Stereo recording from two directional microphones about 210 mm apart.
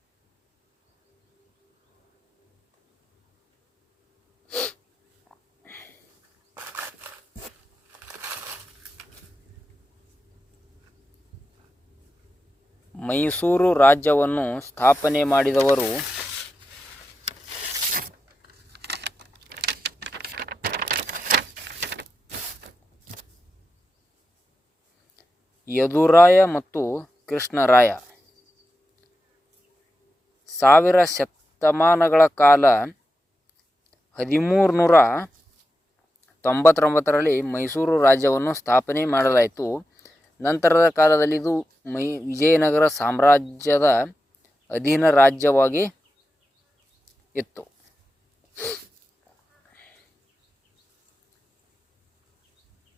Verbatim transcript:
ಮೈಸೂರು ರಾಜ್ಯವನ್ನು ಸ್ಥಾಪನೆ ಮಾಡಿದವರು ಯದುರಾಯ ಮತ್ತು ಕೃಷ್ಣರಾಯ. ಸಾವಿರ ಶತಮಾನಗಳ ಕಾಲ ಹದಿಮೂರು ನೂರ ತೊಂಬತ್ತೊಂಬತ್ತರಲ್ಲಿ ಮೈಸೂರು ರಾಜ್ಯವನ್ನು ಸ್ಥಾಪನೆ ಮಾಡಲಾಯಿತು. ನಂತರದ ಕಾಲದಲ್ಲಿ ಇದು ಮೈ ವಿಜಯನಗರ ಸಾಮ್ರಾಜ್ಯದ ಅಧೀನ ರಾಜ್ಯವಾಗಿ ಇತ್ತು.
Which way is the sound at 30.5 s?
10° left (ahead or behind).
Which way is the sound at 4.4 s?
5° left (ahead or behind).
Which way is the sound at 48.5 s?
5° left (ahead or behind).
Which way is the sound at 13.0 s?
5° left (ahead or behind).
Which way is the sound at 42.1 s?
15° right (ahead or behind).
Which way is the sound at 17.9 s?
45° right (ahead or behind).